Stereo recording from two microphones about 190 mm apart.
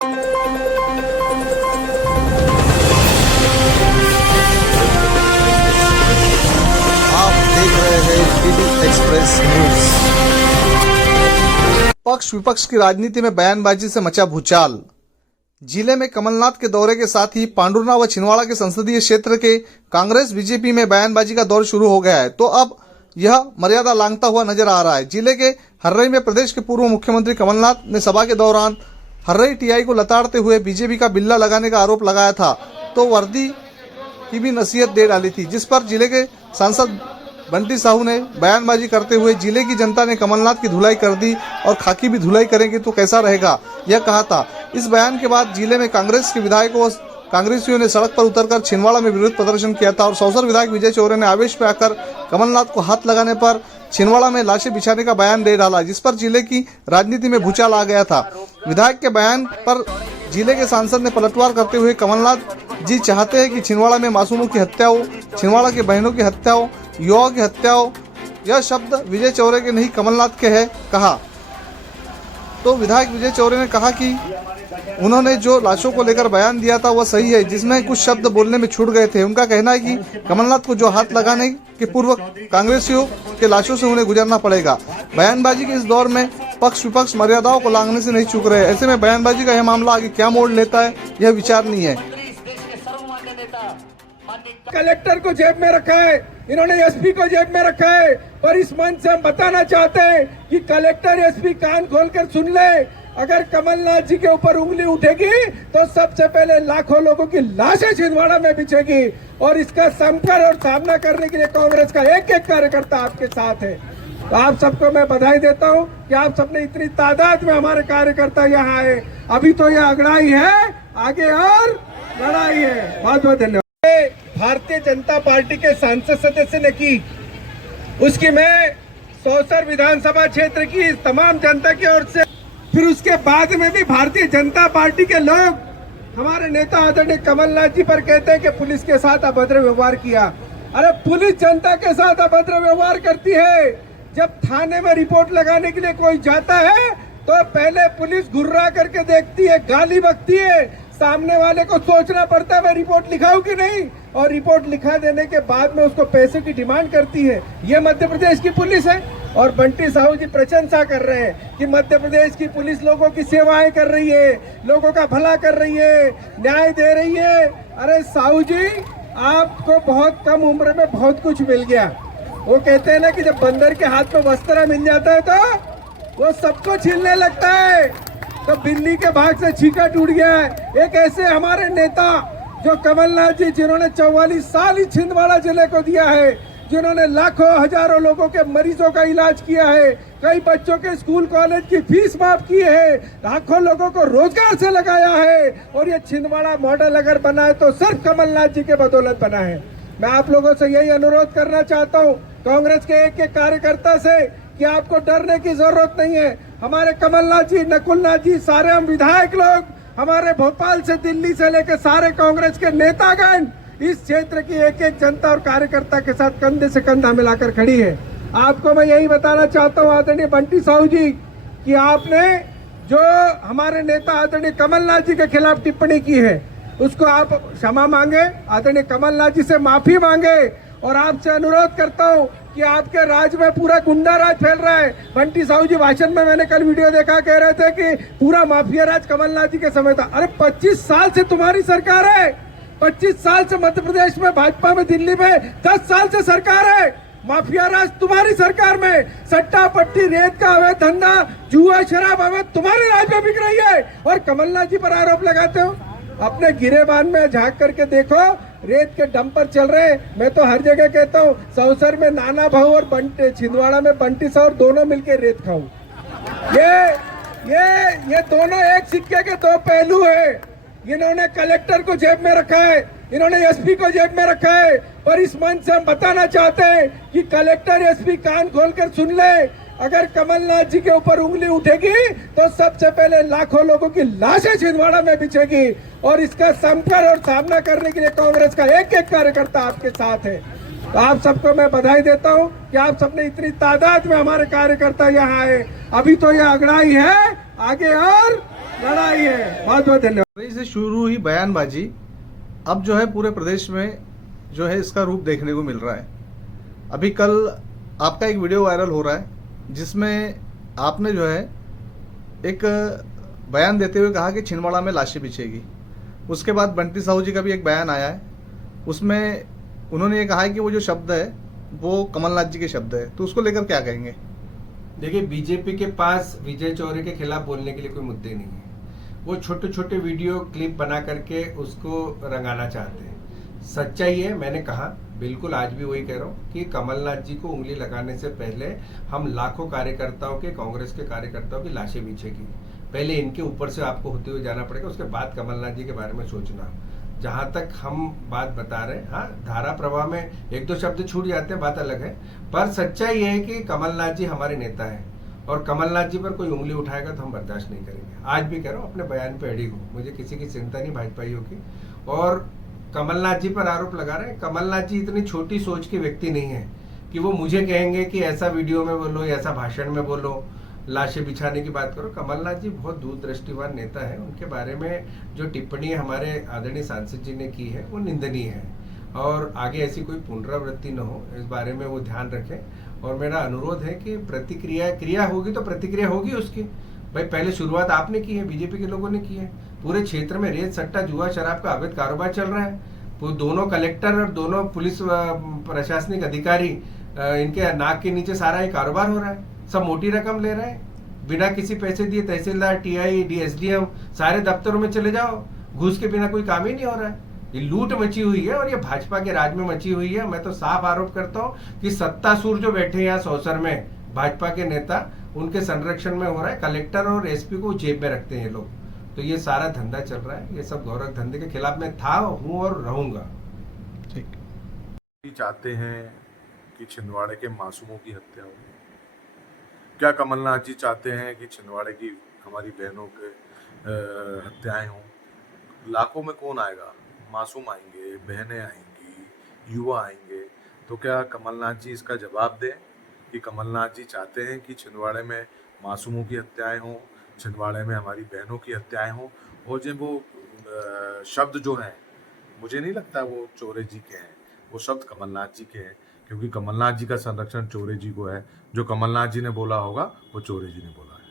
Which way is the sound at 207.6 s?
60° right (ahead or behind).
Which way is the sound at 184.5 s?
55° right (ahead or behind).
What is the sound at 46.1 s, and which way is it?
A man's voice, centre (ahead or behind).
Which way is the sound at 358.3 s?
Centre (ahead or behind).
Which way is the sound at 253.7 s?
55° right (ahead or behind).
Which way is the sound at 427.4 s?
Centre (ahead or behind).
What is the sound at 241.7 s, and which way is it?
A man's voice, 50° right (ahead or behind).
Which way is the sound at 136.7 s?
45° right (ahead or behind).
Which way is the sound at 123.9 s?
50° right (ahead or behind).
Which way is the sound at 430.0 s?
Centre (ahead or behind).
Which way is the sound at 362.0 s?
Centre (ahead or behind).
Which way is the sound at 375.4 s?
Centre (ahead or behind).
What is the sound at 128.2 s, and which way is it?
Speech, 50° right (ahead or behind).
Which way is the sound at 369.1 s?
Centre (ahead or behind).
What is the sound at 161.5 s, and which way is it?
A man's voice, 55° right (ahead or behind).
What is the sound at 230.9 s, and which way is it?
A man's voice, 55° right (ahead or behind).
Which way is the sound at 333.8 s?
Centre (ahead or behind).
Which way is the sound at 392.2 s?
Centre (ahead or behind).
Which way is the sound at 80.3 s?
5° left (ahead or behind).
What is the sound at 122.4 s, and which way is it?
A woman's voice, 90° right.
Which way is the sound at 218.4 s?
50° right (ahead or behind).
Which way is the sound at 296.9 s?
90° right.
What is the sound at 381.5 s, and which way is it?
Speech, centre (ahead or behind).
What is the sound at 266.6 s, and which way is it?
A man's voice, 55° right (ahead or behind).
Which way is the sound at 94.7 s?
60° right (ahead or behind).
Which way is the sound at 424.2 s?
Centre (ahead or behind).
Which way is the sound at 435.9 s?
Centre (ahead or behind).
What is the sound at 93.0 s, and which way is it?
Speech, 30° left (ahead or behind).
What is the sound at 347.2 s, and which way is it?
Speech, centre (ahead or behind).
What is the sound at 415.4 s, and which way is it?
Speech, centre (ahead or behind).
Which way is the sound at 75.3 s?
5° right (ahead or behind).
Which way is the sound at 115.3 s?
55° right (ahead or behind).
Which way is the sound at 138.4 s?
55° right (ahead or behind).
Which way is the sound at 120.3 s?
90° right.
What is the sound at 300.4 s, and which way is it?
A man's voice, 5° right (ahead or behind).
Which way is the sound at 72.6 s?
5° right (ahead or behind).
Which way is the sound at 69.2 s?
5° right (ahead or behind).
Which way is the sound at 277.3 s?
50° right (ahead or behind).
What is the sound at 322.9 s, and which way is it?
Speech, 5° right (ahead or behind).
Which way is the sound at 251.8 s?
50° right (ahead or behind).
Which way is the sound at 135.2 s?
85° right.